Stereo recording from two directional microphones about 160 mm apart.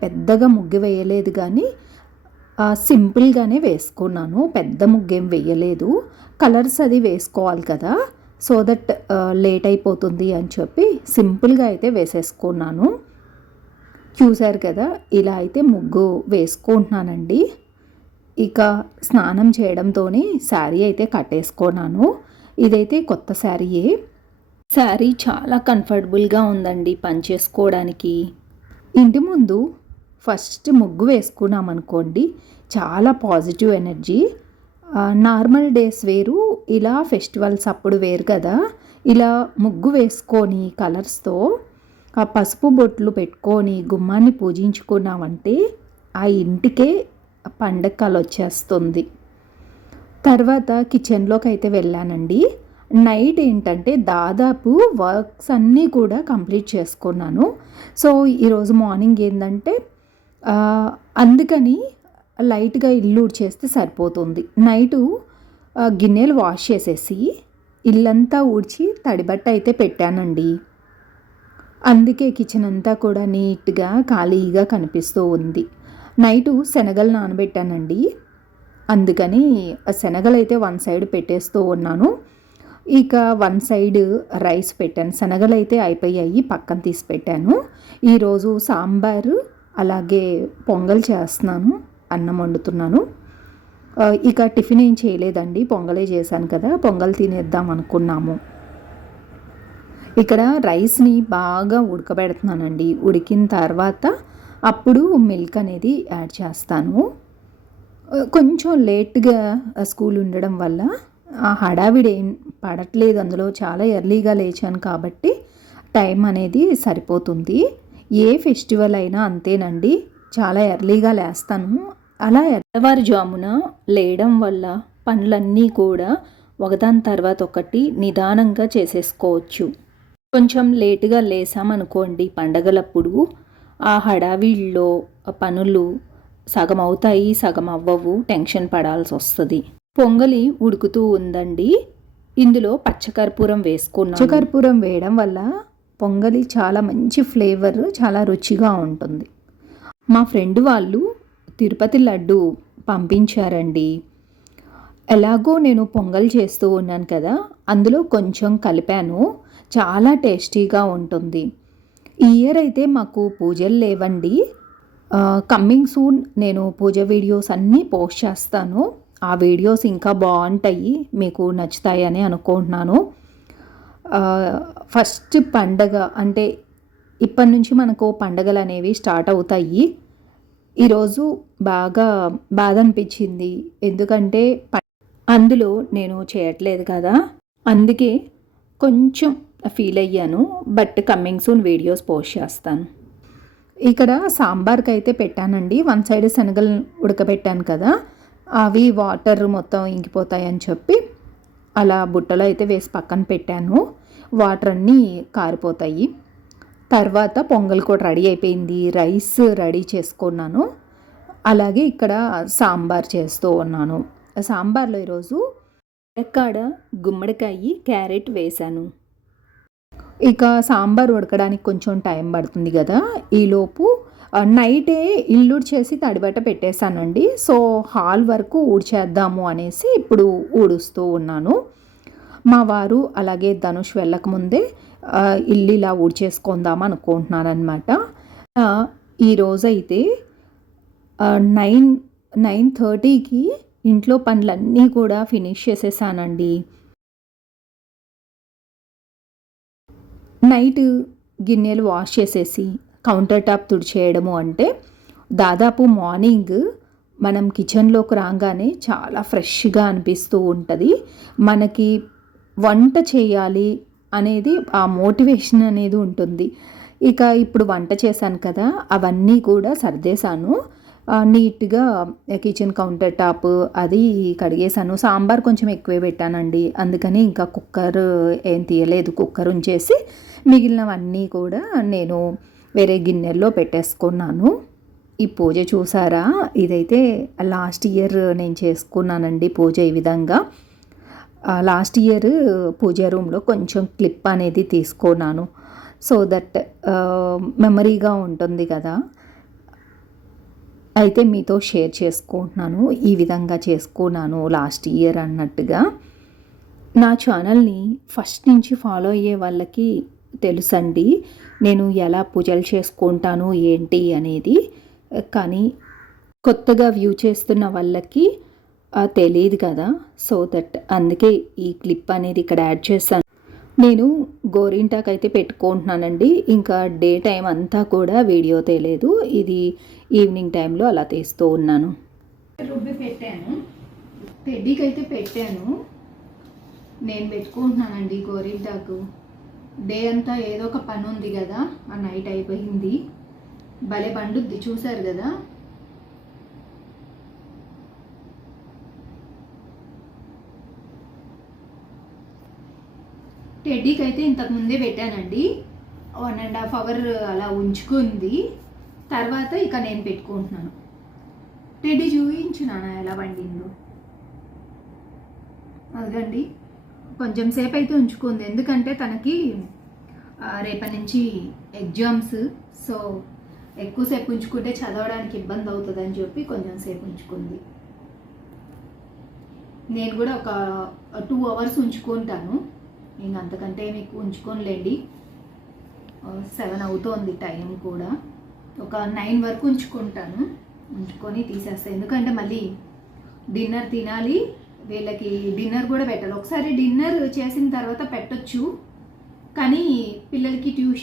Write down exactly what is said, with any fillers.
పెద్దగా ముగ్గు వేయలేదు, కానీ సింపుల్గానే వేసుకున్నాను. పెద్ద ముగ్గేం వేయలేదు. కలర్స్ అది వేసుకోవాలి కదా, సో దట్ లేట్ అయిపోతుంది అని చెప్పి సింపుల్గా అయితే వేసేసుకున్నాను. చూసారు కదా, ఇలా అయితే ముగ్గు వేసుకుంటున్నానండి. ఇక స్నానం చేయడంతో శారీ అయితే కట్టేసుకున్నాను. ఇదైతే కొత్త శారీయే. శారీ చాలా కంఫర్టబుల్గా ఉందండి పని చేసుకోవడానికి. ఇంటి ముందు ఫస్ట్ ముగ్గు వేసుకున్నాం అనుకోండి, చాలా పాజిటివ్ ఎనర్జీ. నార్మల్ డేస్ వేరు, ఇలా ఫెస్టివల్స్ అప్పుడు వేరు కదా. ఇలా ముగ్గు వేసుకొని కలర్స్తో ఆ పసుపు బొట్లు పెట్టుకొని గుమ్మాన్ని పూజించుకున్నామంటే ఆ ఇంటికే పండగ కళ వచ్చేస్తుంది. తర్వాత కిచెన్లోకి అయితే వెళ్ళానండి. నైట్ ఏంటంటే దాదాపు వర్క్స్ అన్నీ కూడా కంప్లీట్ చేసుకున్నాను. సో ఈరోజు మార్నింగ్ ఏంటంటే అందుకని లైట్గా ఇల్లు ఊడ్చేస్తే సరిపోతుంది. నైటు గిన్నెలు వాష్ చేసేసి ఇల్లంతా ఊడ్చి తడిబట్ట అయితే పెట్టానండి. అందుకే కిచెన్ అంతా కూడా నీట్గా ఖాళీగా కనిపిస్తూ ఉంది. నైటు శనగలు నానబెట్టానండి, అందుకని శనగలు అయితే వన్ సైడ్ పెట్టేస్తూ ఉన్నాను. ఇక వన్ సైడ్ రైస్ పెట్టాను. శనగలు అయితే అయిపోయాయి, పక్కన తీసి పెట్టాను. ఈరోజు సాంబారు అలాగే పొంగల్ చేస్తున్నాను, అన్నం వండుతున్నాను. ఇక టిఫిన్ ఏం చేయలేదండి, పొంగలే చేశాను కదా, పొంగల్ తినేద్దాం అనుకున్నాము. ఇక్కడ రైస్ని బాగా ఉడకబెడుతున్నానండి. ఉడికిన తర్వాత అప్పుడు మిల్క్ అనేది యాడ్ చేస్తాను. కొంచెం లేట్గా స్కూల్ ఉండడం వల్ల ఆ హడావిడి ఏం పడట్లేదు అందులో. చాలా ఎర్లీగా లేచాను కాబట్టి టైం అనేది సరిపోతుంది. ఏ ఫెస్టివల్ అయినా అంతేనండి, చాలా ఎర్లీగా లేస్తాను. అలా ఎర్రవారుజామున లేయడం వల్ల పనులన్నీ కూడా ఒకదాని తర్వాత ఒకటి నిదానంగా చేసేసుకోవచ్చు. కొంచెం లేటుగా లేసామనుకోండి పండగలప్పుడు, ఆ హడావిడిలో పనులు సగం అవుతాయి, సగం అవ్వవు, టెన్షన్ పడాల్సి వస్తుంది. పొంగలి ఉడుకుతూ ఉందండి. ఇందులో పచ్చకర్పూరం వేసుకున్నాను. పచ్చకర్పూరం వేయడం వల్ల పొంగలి చాలా మంచి ఫ్లేవర్, చాలా రుచిగా ఉంటుంది. మా ఫ్రెండ్ వాళ్ళు తిరుపతి లడ్డు పంపించారండి. ఎలాగో నేను పొంగల్ చేస్తూ ఉన్నాను కదా, అందులో కొంచెం కలిపాను. చాలా టేస్టీగా ఉంటుంది. ఈ ఇయర్ అయితే మాకు పూజలు లేవండి. కమ్మింగ్ సూన్ నేను పూజ వీడియోస్ అన్నీ పోస్ట్ చేస్తాను. ఆ వీడియోస్ ఇంకా బాగుంటాయి, మీకు నచ్చుతాయని అనుకుంటున్నాను. ఫస్ట్ పండగ అంటే ఇప్పటి నుంచి మనకు పండగలు అనేవి స్టార్ట్ అవుతాయి. ఈరోజు బాగా బాధ అనిపించింది, ఎందుకంటే అందులో నేను చేయట్లేదు కదా, అందుకే కొంచెం ఫీల్ అయ్యాను. But coming soon videos post చేస్తాను. ఇక్కడ సాంబార్కి అయితే పెట్టానండి. వన్ సైడ్ శనగలు ఉడకబెట్టాను కదా, అవి వాటర్ మొత్తం ఇంకిపోతాయని చెప్పి అలా బుట్టలో అయితే వేసి పక్కన పెట్టాను. వాటర్ అన్నీ కారిపోతాయి. తర్వాత పొంగల్ కూడా రెడీ అయిపోయింది. రైస్ రెడీ చేసుకున్నాను. అలాగే ఇక్కడ సాంబార్ చేస్తూ ఉన్నాను. సాంబార్లో ఈరోజు ఎక్కడ గుమ్మడికాయ, క్యారెట్ వేశాను. ఇక సాంబార్ ఉడకడానికి కొంచెం టైం పడుతుంది కదా, ఈలోపు నైటే ఇల్లు ఊడ్చేసి తడిబట్ట పెట్టేశానండి. సో హాల్ వరకు ఊడ్చేద్దాము అనేసి ఇప్పుడు ఊడుస్తూ ఉన్నాను. మా వారు అలాగే ధనుష్ వెళ్ళకముందే ఇల్లు ఇలా ఊడ్చేసుకుందాం అనుకుంటున్నాను అనమాట. ఈరోజైతే నైన్ నైన్ థర్టీకి ఇంట్లో పనులన్నీ కూడా ఫినిష్ చేసేసానండి. నైట్ గిన్నెలు వాష్ చేసేసి కౌంటర్ టాప్ తుడిచేయడము అంటే దాదాపు మార్నింగ్ మనం కిచెన్లోకి రాగానే చాలా ఫ్రెష్గా అనిపిస్తూ ఉంటుంది. మనకి వంట చేయాలి అనేది ఆ మోటివేషన్ అనేది ఉంటుంది. ఇక ఇప్పుడు వంట చేశాను కదా, అవన్నీ కూడా సర్దేశాను. నీట్గా కిచెన్ కౌంటర్ టాప్ అది కడిగేసాను. సాంబార్ కొంచెం ఎక్కువే పెట్టానండి, అందుకని ఇంకా కుక్కర్ ఏం తీయలేదు. కుక్కర్ ఉంచేసి మిగిలినవన్నీ కూడా నేను వేరే గిన్నెల్లో పెట్టేసుకున్నాను. ఈ పూజ చూసారా, ఇదైతే లాస్ట్ ఇయర్ నేను చేసుకున్నానండి పూజ ఈ విధంగా. లాస్ట్ ఇయర్ పూజ రూమ్లో కొంచెం క్లిప్ అనేది తీసుకున్నాను, సో దట్ మెమరీగా ఉంటుంది కదా, అయితే మీతో షేర్ చేసుకుంటున్నాను. ఈ విధంగా చేసుకున్నాను లాస్ట్ ఇయర్ అన్నట్టుగా. నా ఛానల్ని ఫస్ట్ నుంచి ఫాలో అయ్యే వాళ్ళకి తెలుసండి నేను ఎలా పూజలు చేసుకుంటాను ఏంటి అనేది, కానీ కొత్తగా వ్యూ చేస్తున్న వాళ్ళకి తెలియదు కదా, సో దట్ అందుకే ఈ క్లిప్ అనేది ఇక్కడ యాడ్ చేశాను. నేను గోరింటాకు అయితే పెట్టుకుంటున్నానండి, ఇంకా డే టైం అంతా కూడా వీడియో తెలియదు, ఇది ఈవినింగ్ టైంలో అలా తీస్తూ ఉన్నాను. రుబ్బి పెట్టాను, టెడ్డీకి అయితే పెట్టాను. నేను పెట్టుకుంటున్నానండి గోరింటాకు. డే అంతా ఏదో ఒక పని ఉంది కదా, ఆ నైట్ అయిపోయింది. భలే పండుద్ది చూసారు కదా. టెడ్డీకి అయితే ఇంతకుముందే పెట్టానండి, వన్ అండ్ హాఫ్ అవర్ అలా ఉంచుకుంది. తర్వాత ఇక నేను పెట్టుకుంటున్నాను. టెడ్డీ చూపించున్నాను ఎలా వండిందో. అదండి కొంచెం సేపు అయితే ఉంచుకుంది, ఎందుకంటే తనకి రేపటి నుంచి ఎగ్జామ్స్, సో ఎక్కువసేపు ఉంచుకుంటే చదవడానికి ఇబ్బంది అవుతుంది అని చెప్పి కొంచెం సేపు ఉంచుకుంది. నేను కూడా ఒక టూ అవర్స్ ఉంచుకుంటాను, ఇంక అంతకంటే ఏమి ఎక్కువ ఉంచుకోనిలేండి. సెవెన్ అవుతోంది టైం కూడా, ఒక నైన్ వరకు ఉంచుకుంటాను. ఉంచుకొని తీసేస్తాను, ఎందుకంటే మళ్ళీ డిన్నర్ తినాలి, వీళ్ళకి డిన్నర్ కూడా పెట్టాలి. ఒకసారి డిన్నర్ చేసిన తర్వాత పెట్టొచ్చు, కానీ పిల్లలకి ట్యూషన్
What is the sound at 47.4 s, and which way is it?
A woman's voice, 25° right (ahead or behind).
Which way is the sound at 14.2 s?
25° right (ahead or behind).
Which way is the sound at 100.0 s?
25° right (ahead or behind).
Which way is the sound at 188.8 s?
35° right (ahead or behind).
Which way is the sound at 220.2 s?
30° right (ahead or behind).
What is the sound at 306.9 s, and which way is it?
A woman's voice, 25° right (ahead or behind).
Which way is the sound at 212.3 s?
25° right (ahead or behind).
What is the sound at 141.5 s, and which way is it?
A woman's voice, 30° right (ahead or behind).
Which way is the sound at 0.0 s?
25° right (ahead or behind).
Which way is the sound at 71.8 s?
25° right (ahead or behind).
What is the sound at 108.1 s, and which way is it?
A woman's voice, 25° right (ahead or behind).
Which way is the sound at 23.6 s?
30° right (ahead or behind).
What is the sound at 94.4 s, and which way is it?
A woman's voice, 25° right (ahead or behind).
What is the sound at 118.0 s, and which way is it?
A woman's voice, 25° right (ahead or behind).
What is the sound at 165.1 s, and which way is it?
A woman's voice, 25° right (ahead or behind).